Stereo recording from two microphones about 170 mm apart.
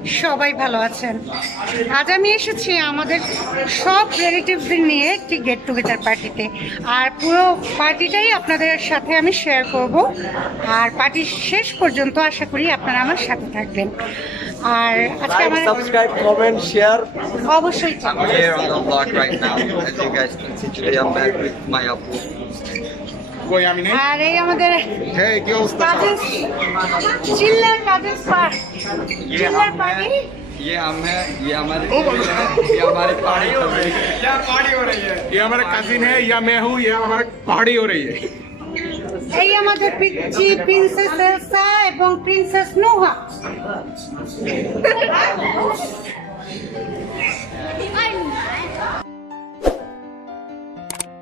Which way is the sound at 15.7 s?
25° left (ahead or behind).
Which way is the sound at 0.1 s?
10° left (ahead or behind).